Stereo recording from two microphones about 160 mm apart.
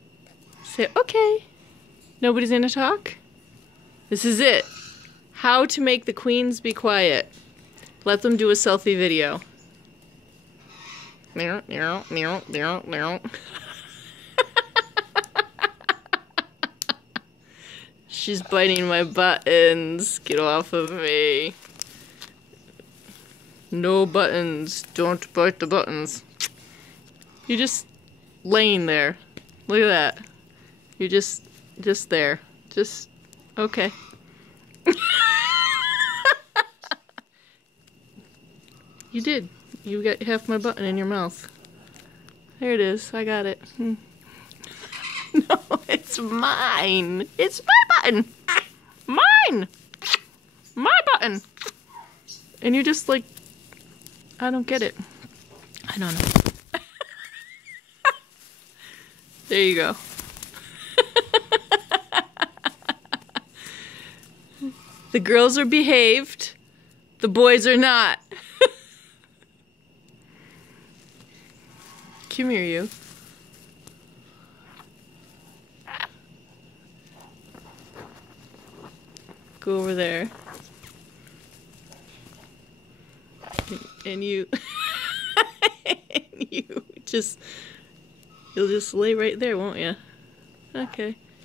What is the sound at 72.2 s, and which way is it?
Speech, 15° right (ahead or behind).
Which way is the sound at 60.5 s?
10° right (ahead or behind).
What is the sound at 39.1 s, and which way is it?
Speech, 5° right (ahead or behind).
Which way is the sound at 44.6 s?
10° right (ahead or behind).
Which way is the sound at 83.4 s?
25° right (ahead or behind).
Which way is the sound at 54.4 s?
10° right (ahead or behind).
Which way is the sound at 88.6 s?
5° right (ahead or behind).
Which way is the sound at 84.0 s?
Centre (ahead or behind).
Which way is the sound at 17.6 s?
5° right (ahead or behind).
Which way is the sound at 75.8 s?
15° right (ahead or behind).